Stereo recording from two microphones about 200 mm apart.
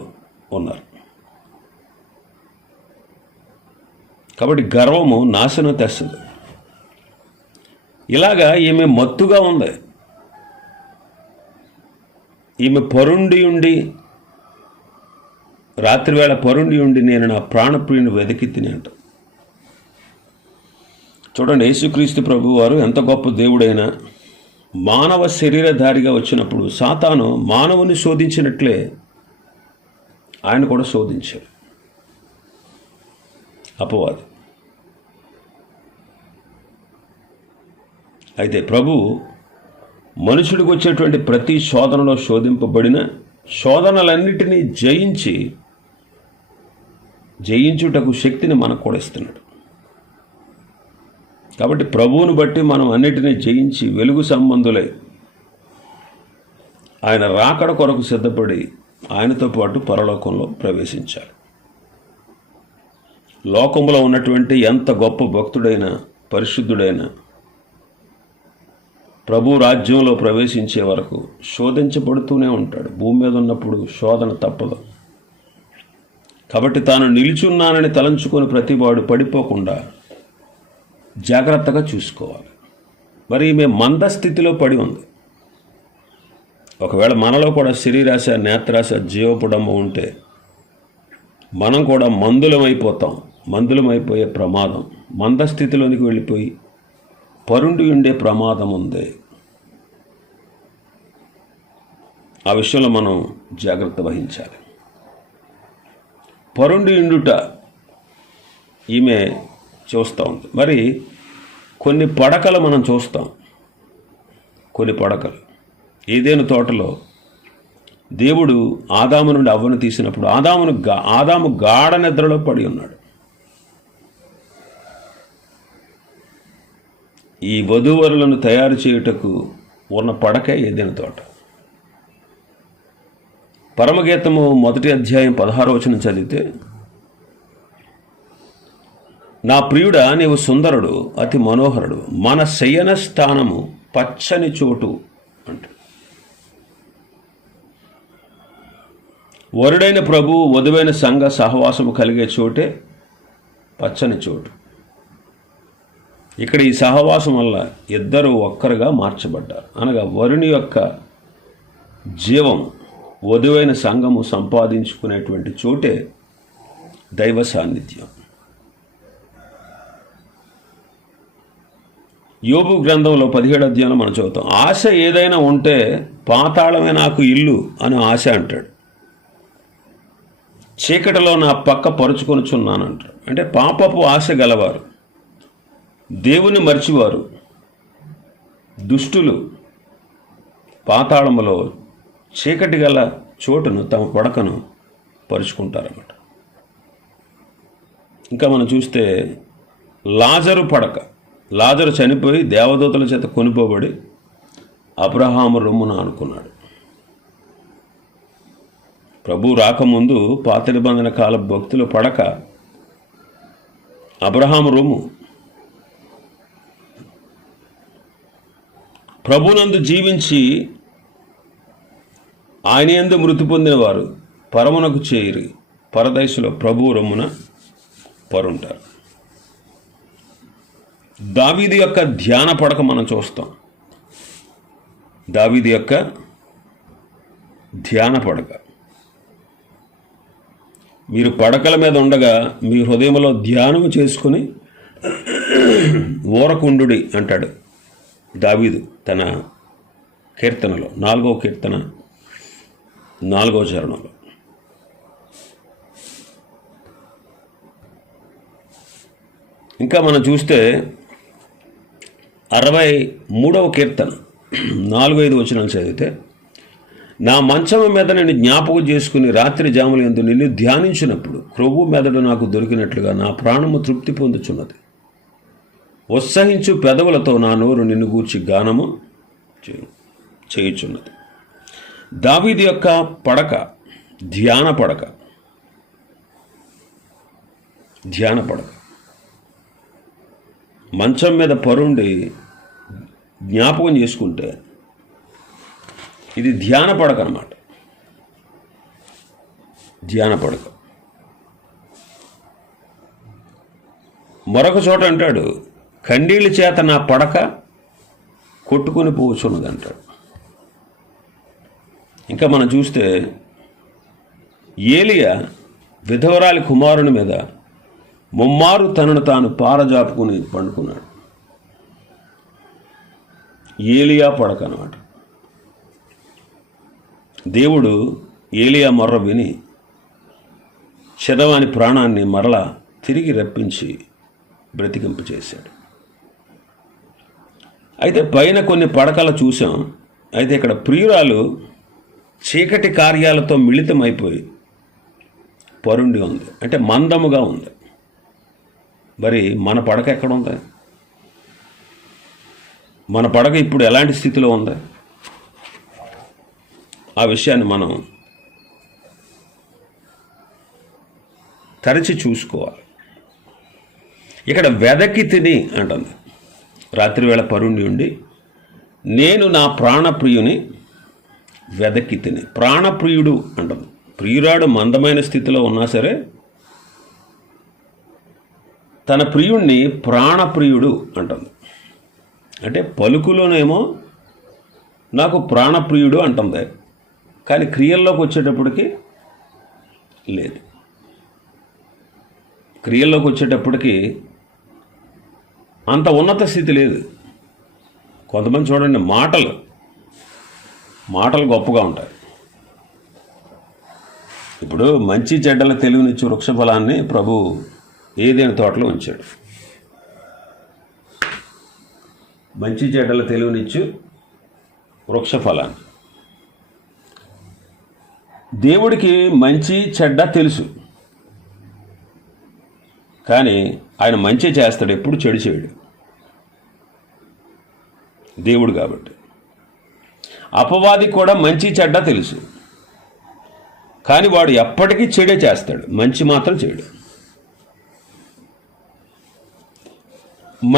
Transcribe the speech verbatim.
ఉన్నారు. కాబట్టి గర్వము నాశనం తెస్తుంది. ఇలాగా ఈమె మత్తుగా ఉంది. ఈమె పరుండి ఉండి రాత్రివేళ పరుండి ఉండి నేను నా ప్రాణప్రియుని వెతికి తిని అంట. చూడండి, యేసుక్రీస్తు ప్రభు వారు ఎంత గొప్ప దేవుడైనా మానవ శరీరధారిగా వచ్చినప్పుడు సాతాను మానవుని శోధించినట్లే ఆయన కూడా శోధించాడు. అపవాది. అయితే ప్రభు మనుషుడికి వచ్చేటువంటి ప్రతి శోధనలో శోధింపబడిన శోధనలన్నిటినీ జయించి జయించుటకు శక్తిని మనకు కూడా ఇస్తున్నాడు. కాబట్టి ప్రభువును బట్టి మనం అన్నిటినీ జయించి వెలుగు సంబంధులై ఆయన రాకడ కొరకు సిద్ధపడి ఆయనతో పాటు పరలోకంలో ప్రవేశించాలి. లోకంలో ఉన్నటువంటి ఎంత గొప్ప భక్తుడైన పరిశుద్ధుడైన ప్రభు రాజ్యంలో ప్రవేశించే వరకు శోధించబడుతూనే ఉంటాడు. భూమి మీద ఉన్నప్పుడు శోధన తప్పదు. కాబట్టి తాను నిలిచున్నానని తలంచుకొని ప్రతివాడు పడిపోకుండా జాగ్రత్తగా చూసుకోవాలి. మరి ఈమె మందస్థితిలో పడి ఉంది. ఒకవేళ మనలో కూడా శరీరాశ, నేత్రాశ, జీవపుడమ్మ ఉంటే మనం కూడా మందులమైపోతాం. మందులమైపోయే ప్రమాదం, మందస్థితిలోనికి వెళ్ళిపోయి పరుండి ఉండే ప్రమాదం ఉంది. ఆ విషయంలో మనం జాగ్రత్త వహించాలి. పరుండి ఉండుట ఈమె చూస్తూ ఉంది. మరి కొన్ని పడకలు మనం చూస్తాం. కొన్ని పడకలు ఏదేను తోటలో దేవుడు ఆదాము నుండి అవ్వను తీసినప్పుడు ఆదామును ఆదాము గాఢ నిద్రలో పడి ఉన్నాడు. ఈ వధూవరులను తయారు చేయుటకు ఉన్న పడకే ఏదేను తోట. పరమగీతము మొదటి అధ్యాయం పదహారవ వచనం చదివితే, నా ప్రియుడా నీవు సుందరుడు, అతి మనోహరుడు, మన శయన స్థానము పచ్చని చోటు అంట. వరుడైన ప్రభు వధువైన సంఘ సహవాసము కలిగే చోటే పచ్చని చోటు. ఇక్కడ ఈ సహవాసం వల్ల ఇద్దరు ఒక్కరుగా మార్చబడ్డారు. అనగా వరుని యొక్క జీవం వధువైన సంఘము సంపాదించుకునేటువంటి చోటే దైవ సాన్నిధ్యం. యోబు గ్రంథంలో పదిహేడు అధ్యాయంలో మనం చదువుతాం, ఆశ ఏదైనా ఉంటే పాతాళమే నాకు ఇల్లు అని ఆశ అంటాడు. చీకటిలో నా పక్క పరుచుకొనుచున్నాను అంటాడు. అంటే పాపపు ఆశ గలవారు, దేవుని మర్చివారు, దుష్టులు పాతాళములో చీకటి గల చోటును తమ పడకను పరుచుకుంటారన్నమాట. ఇంకా మనం చూస్తే లాజరు పడక, లాజరు చనిపోయి దేవదూతల చేత కొనిపోబడి అబ్రహాము రొమ్మున ఆనుకున్నాడు. ప్రభు రాకముందు పాత నిబంధన కాల భక్తుల పడక అబ్రహాము రొమ్ము. ప్రభునందు జీవించి ఆయన యందు మృతి పొందిన వారు పరమునకు చేరి పరదైసులో ప్రభు రొమ్మున పరుంటారు. దావీదు యొక్క ధ్యాన పడక మనం చూస్తాం. దావీదు యొక్క ధ్యాన పడక మీరు పడకల మీద ఉండగా మీ హృదయంలో ధ్యానము చేసుకుని ఊరకుండుడి అంటాడు దావీదు తన కీర్తనలో, నాలుగో కీర్తన నాలుగో చరణంలో. ఇంకా మనం చూస్తే అరవై మూడవ కీర్తన నాలుగు ఐదు వచనాలు చదివితే, నా మంచము మీద నేను జ్ఞాపకం చేసుకుని రాత్రి జాముల యందు నిన్ను ధ్యానించినప్పుడు క్రొవ్వు మెదడు నాకు దొరికినట్లుగా నా ప్రాణము తృప్తి పొందుచున్నది. ఉత్సహించు పెదవులతో నా నోరు నిన్ను గూర్చి గానము చేయుచున్నది. దావీదు యొక్క పడక ధ్యాన పడక ధ్యాన పడక మంచం మీద పరుండి జ్ఞాపకం చేసుకుంటే ఇది ధ్యాన పడక అన్నమాట. ధ్యాన పడక. మరొక చోట అంటాడు, కన్నీళ్ళ చేత నా పడక కొట్టుకుని పోచున్నది అంటాడు. ఇంకా మనం చూస్తే ఏలియా విధవరాలి కుమారుని మీద ముమ్మారు తనను తాను పారజాపుకుని పండుకున్నాడు. ఏలియా పడక అన్నమాట. దేవుడు ఏలియా మొర్ర విని చెదవాని ప్రాణాన్ని మరలా తిరిగి రప్పించి బ్రతికింపచేశాడు. అయితే పైన కొన్ని పడకలు చూసాం. అయితే ఇక్కడ ప్రియురాలు చీకటి కార్యాలతో మిళితమైపోయి పరుండి ఉంది, అంటే మందముగా ఉంది. మరి మన పడక ఎక్కడ ఉంది? మన పడక ఇప్పుడు ఎలాంటి స్థితిలో ఉంది? ఆ విషయాన్ని మనం తరచి చూసుకోవాలి. ఇక్కడ వెదకి తిని అంటుంది, రాత్రివేళ పరుండి ఉండి నేను నా ప్రాణప్రియుని వెదకి తిని. ప్రాణప్రియుడు అంటుంది. ప్రియురాడు మందమైన స్థితిలో ఉన్నా సరే తన ప్రియుణ్ణి ప్రాణప్రియుడు అంటుంది. అంటే పలుకులోనేమో నాకు ప్రాణప్రియుడు అంటుంది, కానీ క్రియల్లోకి వచ్చేటప్పటికి లేదు. క్రియల్లోకి వచ్చేటప్పటికి అంత ఉన్నత స్థితి లేదు. కొంతమంది చూడండి, మాటలు మాటలు గొప్పగా ఉంటాయి. ఇప్పుడు మంచి చెడ్డల తెలివినిచ్చు వృక్ష ఫలాన్ని ప్రభు ఏదైనా తోటలో ఉంచాడు. మంచి చెడ్డల తెలివినిచ్చు వృక్ష ఫలాన్ని. దేవుడికి మంచి చెడ్డ తెలుసు, కానీ ఆయన మంచి చేస్తాడు, ఎప్పుడు చెడు చేయడు. దేవుడు కాబట్టి. అపవాది కూడా మంచి చెడ్డ తెలుసు, కానీ వాడు ఎప్పటికీ చెడే చేస్తాడు, మంచి మాత్రం చేయడు.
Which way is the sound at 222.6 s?
40° left (ahead or behind).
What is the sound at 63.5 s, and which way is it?
A man's voice, 35° left (ahead or behind).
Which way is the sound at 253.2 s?
40° left (ahead or behind).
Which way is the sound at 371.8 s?
35° left (ahead or behind).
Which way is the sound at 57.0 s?
35° left (ahead or behind).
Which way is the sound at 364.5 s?
40° left (ahead or behind).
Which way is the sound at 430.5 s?
30° left (ahead or behind).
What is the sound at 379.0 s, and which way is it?
A man's voice, 35° left (ahead or behind).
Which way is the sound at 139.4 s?
40° left (ahead or behind).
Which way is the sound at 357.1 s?
35° left (ahead or behind).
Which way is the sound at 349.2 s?
35° left (ahead or behind).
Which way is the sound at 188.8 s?
30° left (ahead or behind).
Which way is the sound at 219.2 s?
35° left (ahead or behind).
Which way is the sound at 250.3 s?
35° left (ahead or behind).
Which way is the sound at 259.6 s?
35° left (ahead or behind).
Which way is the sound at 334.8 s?
30° left (ahead or behind).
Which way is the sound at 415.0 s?
40° left (ahead or behind).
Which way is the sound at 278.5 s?
35° left (ahead or behind).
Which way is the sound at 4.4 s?
35° left (ahead or behind).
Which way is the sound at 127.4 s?
30° left (ahead or behind).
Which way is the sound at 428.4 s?
40° left (ahead or behind).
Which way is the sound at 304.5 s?
35° left (ahead or behind).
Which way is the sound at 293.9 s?
30° left (ahead or behind).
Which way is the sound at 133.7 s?
35° left (ahead or behind).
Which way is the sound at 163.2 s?
30° left (ahead or behind).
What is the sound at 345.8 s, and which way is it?
A man's voice, 35° left (ahead or behind).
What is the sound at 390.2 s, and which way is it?
Speech, 30° left (ahead or behind).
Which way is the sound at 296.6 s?
35° left (ahead or behind).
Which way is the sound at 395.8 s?
35° left (ahead or behind).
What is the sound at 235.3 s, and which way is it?
A man's voice, 35° left (ahead or behind).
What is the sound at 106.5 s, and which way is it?
Speech, 30° left (ahead or behind).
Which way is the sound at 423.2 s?
30° left (ahead or behind).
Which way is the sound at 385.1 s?
40° left (ahead or behind).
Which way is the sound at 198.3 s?
35° left (ahead or behind).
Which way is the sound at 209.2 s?
35° left (ahead or behind).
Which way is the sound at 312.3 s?
35° left (ahead or behind).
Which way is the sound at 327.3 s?
35° left (ahead or behind).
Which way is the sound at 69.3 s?
35° left (ahead or behind).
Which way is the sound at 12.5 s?
35° left (ahead or behind).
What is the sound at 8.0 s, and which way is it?
A man's voice, 35° left (ahead or behind).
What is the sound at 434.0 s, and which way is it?
Speech, 35° left (ahead or behind).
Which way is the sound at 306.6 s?
40° left (ahead or behind).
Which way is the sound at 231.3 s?
40° left (ahead or behind).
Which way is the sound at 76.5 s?
35° left (ahead or behind).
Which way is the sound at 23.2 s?
40° left (ahead or behind).